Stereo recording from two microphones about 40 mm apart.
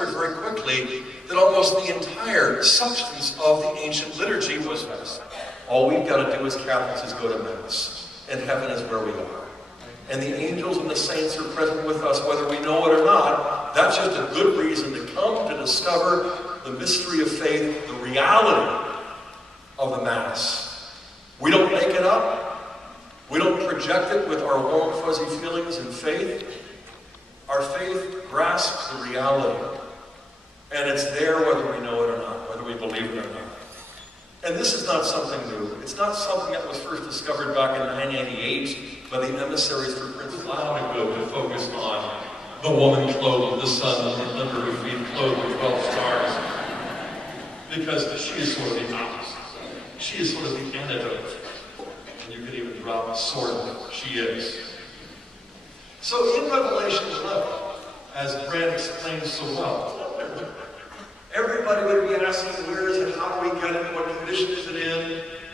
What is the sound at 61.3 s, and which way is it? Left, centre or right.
A man's voice, centre.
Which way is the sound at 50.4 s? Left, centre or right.
Left.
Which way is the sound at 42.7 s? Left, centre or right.
Centre.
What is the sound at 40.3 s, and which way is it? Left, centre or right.
A man's voice, right.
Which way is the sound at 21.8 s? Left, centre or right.
Centre.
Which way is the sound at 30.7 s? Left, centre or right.
Centre.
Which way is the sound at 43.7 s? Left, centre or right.
Centre.